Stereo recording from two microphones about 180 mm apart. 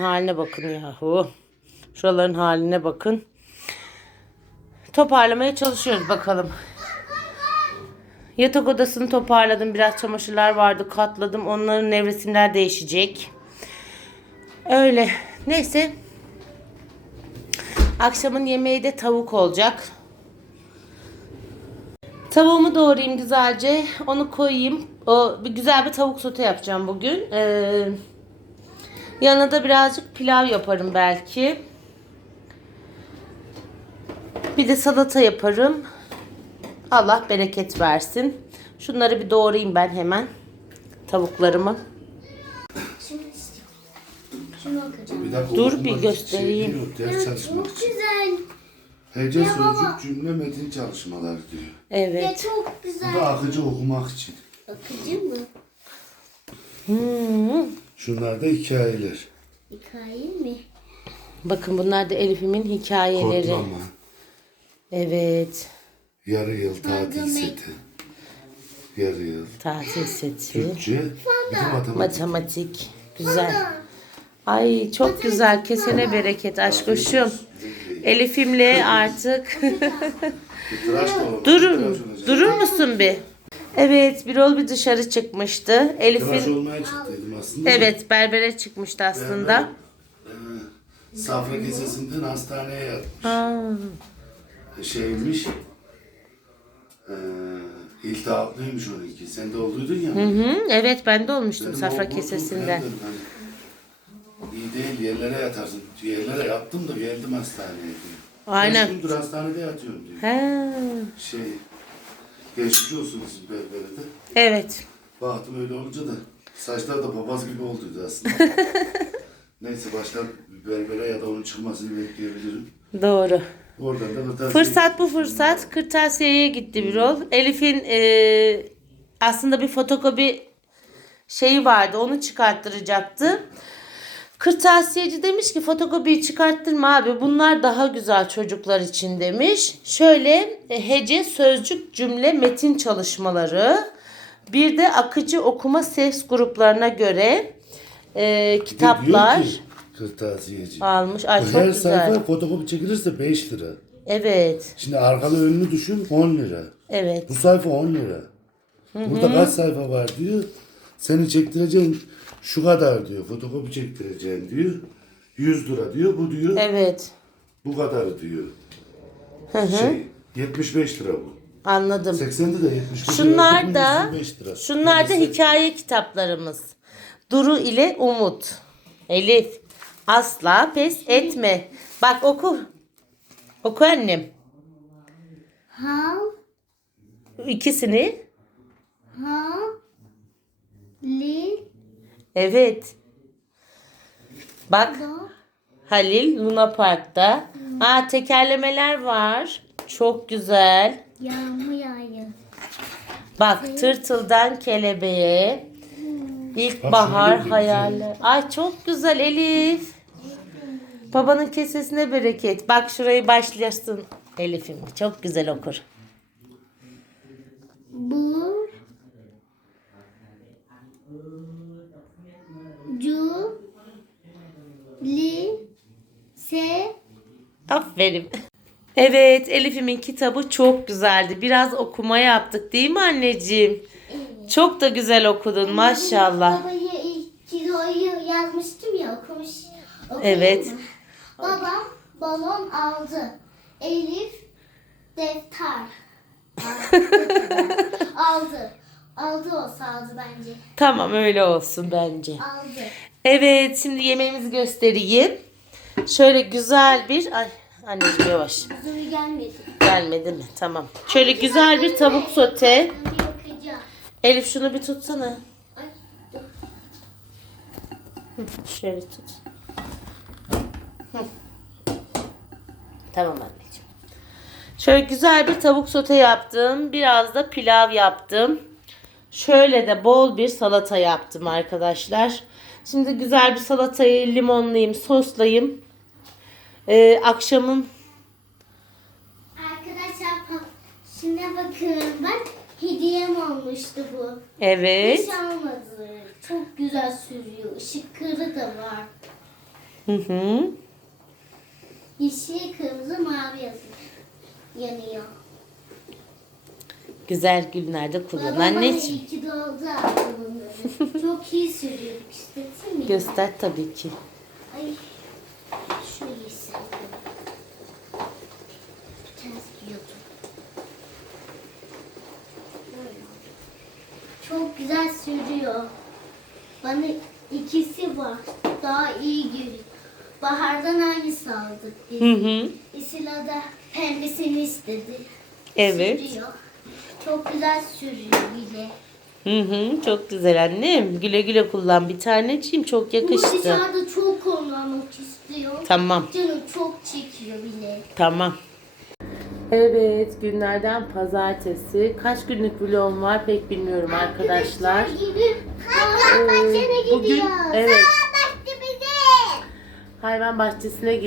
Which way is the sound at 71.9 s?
20° right (ahead or behind).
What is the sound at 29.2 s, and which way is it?
Speech, 20° right (ahead or behind).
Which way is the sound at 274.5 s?
5° right (ahead or behind).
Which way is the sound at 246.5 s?
10° right (ahead or behind).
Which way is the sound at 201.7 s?
50° left (ahead or behind).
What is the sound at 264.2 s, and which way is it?
A woman's voice, 10° left (ahead or behind).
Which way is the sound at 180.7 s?
10° right (ahead or behind).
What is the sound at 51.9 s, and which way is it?
Speech, 15° right (ahead or behind).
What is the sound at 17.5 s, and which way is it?
A woman's voice, 10° right (ahead or behind).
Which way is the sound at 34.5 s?
20° right (ahead or behind).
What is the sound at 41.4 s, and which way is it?
A woman's voice, 10° right (ahead or behind).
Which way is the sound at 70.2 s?
20° right (ahead or behind).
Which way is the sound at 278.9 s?
10° left (ahead or behind).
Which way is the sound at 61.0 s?
15° right (ahead or behind).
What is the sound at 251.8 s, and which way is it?
A woman's voice, 5° left (ahead or behind).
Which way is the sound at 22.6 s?
25° right (ahead or behind).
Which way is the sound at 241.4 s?
15° right (ahead or behind).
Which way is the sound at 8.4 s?
5° right (ahead or behind).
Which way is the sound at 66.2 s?
50° right (ahead or behind).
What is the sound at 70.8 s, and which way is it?
A child's voice, 45° right (ahead or behind).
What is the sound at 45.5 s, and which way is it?
Speech, 15° right (ahead or behind).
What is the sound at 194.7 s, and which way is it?
A woman's voice, 15° right (ahead or behind).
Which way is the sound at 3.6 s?
10° right (ahead or behind).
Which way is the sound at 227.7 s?
10° right (ahead or behind).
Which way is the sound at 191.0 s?
55° left (ahead or behind).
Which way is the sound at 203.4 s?
15° right (ahead or behind).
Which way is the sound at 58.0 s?
40° right (ahead or behind).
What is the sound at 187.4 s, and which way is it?
A woman's voice, 15° right (ahead or behind).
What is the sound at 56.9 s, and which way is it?
Speech, 10° right (ahead or behind).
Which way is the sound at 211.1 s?
15° right (ahead or behind).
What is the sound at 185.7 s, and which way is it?
A child's voice, 60° left (ahead or behind).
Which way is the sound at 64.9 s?
20° right (ahead or behind).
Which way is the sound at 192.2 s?
10° right (ahead or behind).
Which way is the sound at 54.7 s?
55° right (ahead or behind).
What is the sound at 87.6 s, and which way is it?
A woman's voice, 15° right (ahead or behind).